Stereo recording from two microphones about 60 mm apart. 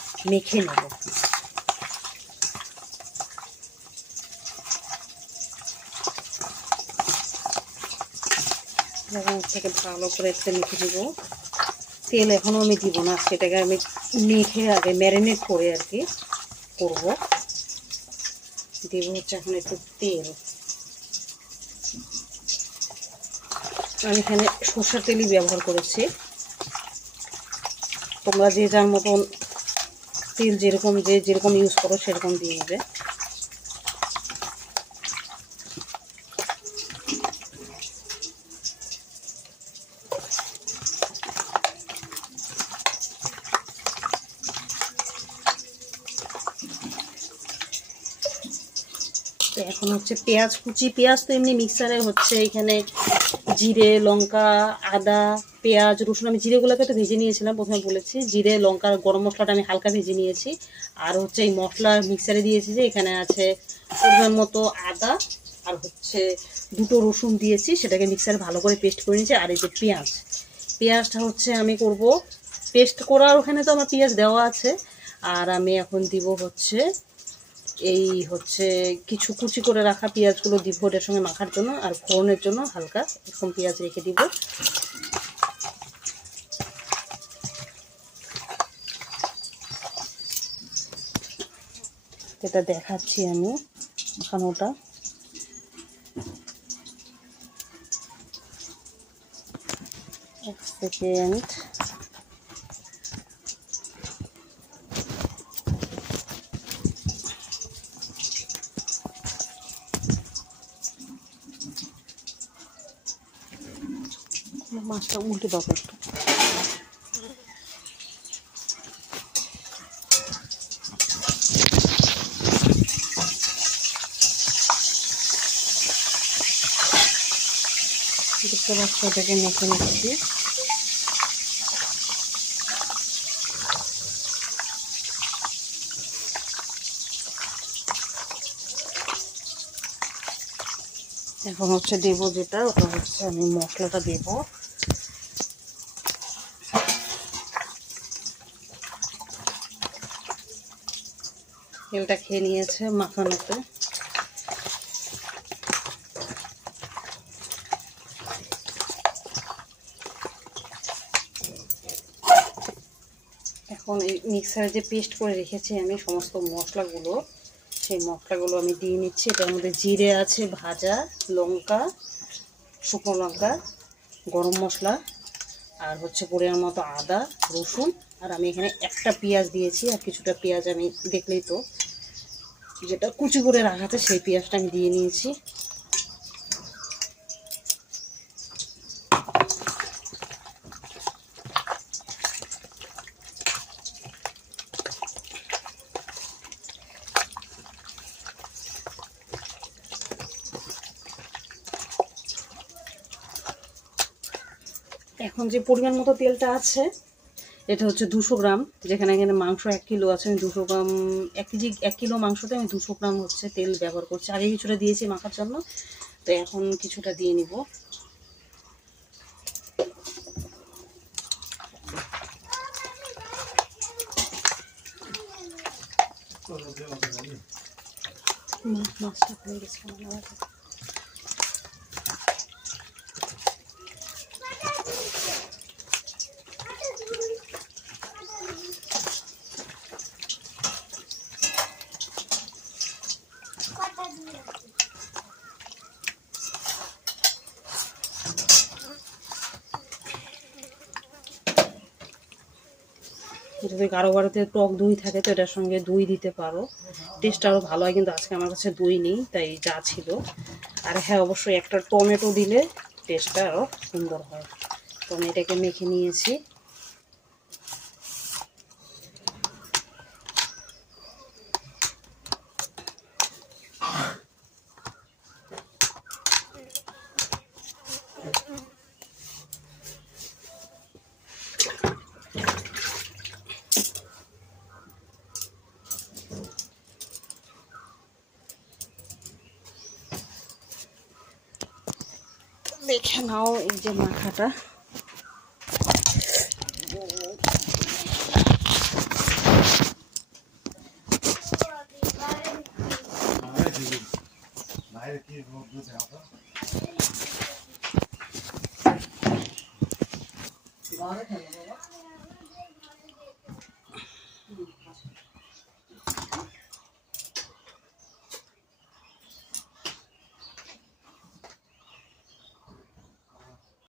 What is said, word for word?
মেখে নেব। এবং থেকে ভালো করে একটা মেখে দেব। তেল এখনও আমি দিব না, সেটাকে আমি মেখে আগে ম্যারিনেট করে আর কি করবো। দেব হচ্ছে এখন একটু তেল। আমি এখানে সরষের তেলই ব্যবহার করেছি। তোমরা যে যার মতন তেল যেরকম যে যেরকম ইউজ করো সেরকম দিয়ে নেবে। এখন হচ্ছে পেঁয়াজ কুচি। পেঁয়াজ তো এমনি মিক্সারে হচ্ছে এখানে জিরে লঙ্কা আদা পেঁয়াজ রসুন, আমি জিরেগুলোকে তো ভেজে নিয়েছিলাম প্রথমে বলেছি। জিরে লঙ্কা গরম মশলাটা আমি হালকা ভেজে নিয়েছি। আর হচ্ছে এই মশলা মিক্সারে দিয়েছি যে এখানে আছে পরিমাণ মতো আদা আর হচ্ছে দুটো রসুন দিয়েছি, সেটাকে মিক্সারে ভালো করে পেস্ট করে নিয়েছি। আর এই যে পেঁয়াজ, পেঁয়াজটা হচ্ছে আমি করব পেস্ট করার, ওখানে তো আমার পেঁয়াজ দেওয়া আছে। আর আমি এখন দিব হচ্ছে এই হচ্ছে কিছু কুচি করে রাখা পেঁয়াজগুলো দিব ওটার সঙ্গে মাখার জন্য। আর ফোড়নের জন্য হালকা এরকম পেঁয়াজ রেখে দিব। এটা দেখাচ্ছি আমি মাখানোটা। এক সেকেন্ড। মাছটা উল্টে দাও একটু। দেখতে পাচ্ছ ওটাকে মেখে নিচ্ছি। এখন হচ্ছে দেবো যেটা, ওটা হচ্ছে আমি মশলাটা দেব। তেলটা খেয়ে নিয়েছে মাখানোতে। এখন এই মিক্সারে যে পেস্ট করে রেখেছি আমি সমস্ত মশলাগুলো, সেই মশলাগুলো আমি দিয়ে নিচ্ছি। এটার মধ্যে জিরে আছে ভাজা, লঙ্কা, শুকনো লঙ্কা, গরম মশলা, আর হচ্ছে পরিমাণ মতো আদা, রসুন, আর আমি এখানে একটা পেঁয়াজ দিয়েছি, আর কিছুটা পেঁয়াজ আমি দেখলেই তো যেটা কুচি করে রাখাতে সেই পেঁয়াজটা আমি দিয়ে নিয়েছি। এখন যে পরিমাণ মতো তেলটা আছে এটা হচ্ছে দুশো গ্রাম, যেখানে এখানে মাংস এক কিলো আছে, আমি দুশো গ্রাম এক কেজি এক কিলো মাংসতে আমি দুশো গ্রাম হচ্ছে তেল ব্যবহার করছি। আগে কিছুটা দিয়েছি মাখার জন্য, তো এখন কিছুটা দিয়ে নিব। মাছটা হয়ে গেছে যদি কারো বাড়িতে টক দই থাকে তো এটার সঙ্গে দই দিতে পারো, টেস্ট আরও ভালো হয়, কিন্তু আজকে আমার কাছে দই নেই তাই যা ছিল। আর হ্যাঁ, অবশ্যই একটা টমেটো দিলে টেস্টটা আরও সুন্দর হয়। তো আমি এটাকে মেখে নিয়েছি। দেখে নাও এই যে মাখাটা,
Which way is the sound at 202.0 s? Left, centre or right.
Right.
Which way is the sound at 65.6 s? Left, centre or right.
Centre.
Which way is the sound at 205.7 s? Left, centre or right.
Centre.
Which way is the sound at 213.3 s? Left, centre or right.
Centre.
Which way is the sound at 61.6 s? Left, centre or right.
Centre.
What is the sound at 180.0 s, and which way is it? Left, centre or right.
Speech, centre.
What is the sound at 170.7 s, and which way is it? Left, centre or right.
Speech, centre.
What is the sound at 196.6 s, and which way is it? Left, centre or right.
Water, right.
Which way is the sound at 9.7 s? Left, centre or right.
Right.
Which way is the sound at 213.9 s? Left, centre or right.
Centre.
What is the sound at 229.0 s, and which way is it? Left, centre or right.
Speech, right.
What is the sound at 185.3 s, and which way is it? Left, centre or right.
Cutlery, centre.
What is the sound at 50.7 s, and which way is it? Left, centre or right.
Speech, left.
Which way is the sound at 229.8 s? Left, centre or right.
Right.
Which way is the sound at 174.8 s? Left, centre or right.
Centre.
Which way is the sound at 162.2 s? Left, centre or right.
Right.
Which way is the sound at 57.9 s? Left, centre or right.
Left.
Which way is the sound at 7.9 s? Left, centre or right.
Right.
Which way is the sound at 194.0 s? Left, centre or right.
Centre.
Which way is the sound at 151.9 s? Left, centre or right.
Centre.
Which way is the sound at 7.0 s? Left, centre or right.
Right.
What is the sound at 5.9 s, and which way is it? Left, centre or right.
Water, centre.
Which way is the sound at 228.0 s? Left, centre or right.
Right.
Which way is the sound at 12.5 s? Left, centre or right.
Right.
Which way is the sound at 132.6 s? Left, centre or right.
Centre.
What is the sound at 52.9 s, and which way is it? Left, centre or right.
Dishes, right.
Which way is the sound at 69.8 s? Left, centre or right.
Left.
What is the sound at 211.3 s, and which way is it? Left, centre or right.
Speech, centre.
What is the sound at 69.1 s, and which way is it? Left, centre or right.
Speech, right.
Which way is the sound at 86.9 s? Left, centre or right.
Right.